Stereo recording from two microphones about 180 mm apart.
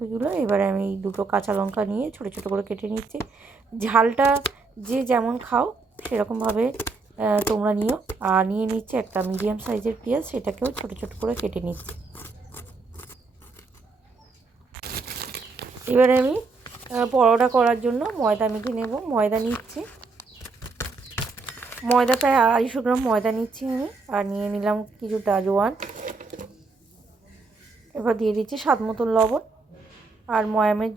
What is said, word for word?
ওইগুলো এবারে আমি দুটো কাঁচা লঙ্কা নিয়ে ছোটো ছোটো করে কেটে নিচ্ছি। ঝালটা যে যেমন খাও সেরকমভাবে তোমরা নিও। আর নিয়ে নিচ্ছে একটা মিডিয়াম সাইজের পেঁয়াজ, সেটাকেও ছোটো ছোটো করে কেটে নিচ্ছি। এবারে আমি পরোটা করার জন্য ময়দা মেখে নেব। ময়দা নিচ্ছি, ময়দা প্রায় আড়াইশো গ্রাম ময়দা নিচ্ছি আমি। আর নিয়ে নিলাম কিছুটা জোয়ান। এবার দিয়ে দিচ্ছি স্বাদ মতন লবণ আর ময়ামের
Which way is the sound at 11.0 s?
10° left (ahead or behind).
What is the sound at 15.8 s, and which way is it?
Speech, 10° right (ahead or behind).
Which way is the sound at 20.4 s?
10° left (ahead or behind).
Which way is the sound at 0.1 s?
10° right (ahead or behind).